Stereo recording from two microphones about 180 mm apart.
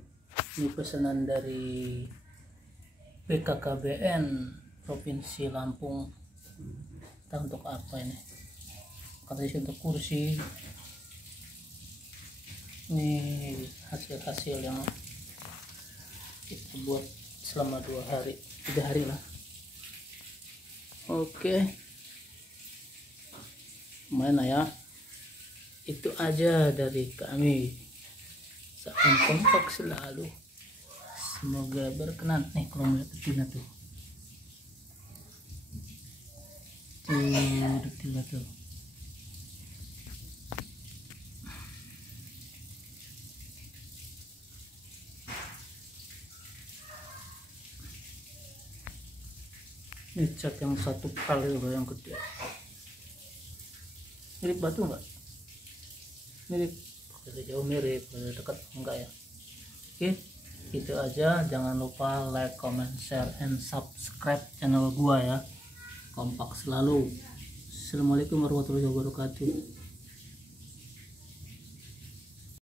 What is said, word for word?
Ini pesanan dari B K K B N Provinsi Lampung. Entah untuk apa ini. Katanya untuk kursi. Ini hasil-hasil yang kita buat selama dua hari, tiga hari lah. Oke, mana ya? Itu aja dari kami. Salam kompak selalu. Semoga berkenan. Nih kalau melihat betina tuh, tuh betina tuh. Ini cat yang satu kali loh, yang gede. Mirip batu enggak? Mirip. Dari jauh mirip, dari dekat enggak ya? Oke, itu aja. Jangan lupa like, comment, share, and subscribe channel gua ya. Kompak selalu. Assalamualaikum warahmatullahi wabarakatuh.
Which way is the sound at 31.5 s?
5° left (ahead or behind).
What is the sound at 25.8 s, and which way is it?
Speech, 5° left (ahead or behind).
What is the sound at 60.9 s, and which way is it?
Speech, centre (ahead or behind).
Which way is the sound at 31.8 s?
5° right (ahead or behind).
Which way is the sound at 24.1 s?
10° left (ahead or behind).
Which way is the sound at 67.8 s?
5° left (ahead or behind).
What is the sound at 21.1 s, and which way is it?
Speech, 5° left (ahead or behind).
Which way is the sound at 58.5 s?
10° right (ahead or behind).